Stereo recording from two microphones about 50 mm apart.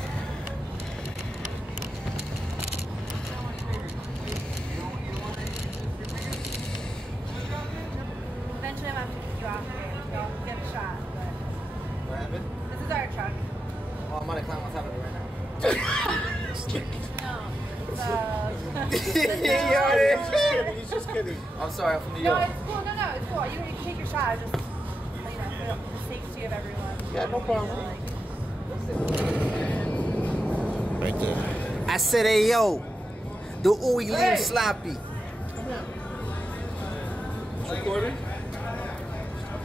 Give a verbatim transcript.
Eventually I'm going to have to kick you off here, so I'll get a shot. But what happened? This is our truck. Well, I'm going to climb on top of it right now. No. So, he's just kidding. He's just kidding. I'm sorry, I'm from New York. No, it's cool. No, no, it's cool. You can take your shot. Just, you know, for the safety of everyone. Yeah, no problem. Right there. I said, hey, yo, the ooey leave hey. sloppy. Recording?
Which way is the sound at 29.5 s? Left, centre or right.
Left.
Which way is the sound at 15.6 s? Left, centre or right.
Left.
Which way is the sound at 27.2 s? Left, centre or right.
Centre.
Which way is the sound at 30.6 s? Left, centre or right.
Right.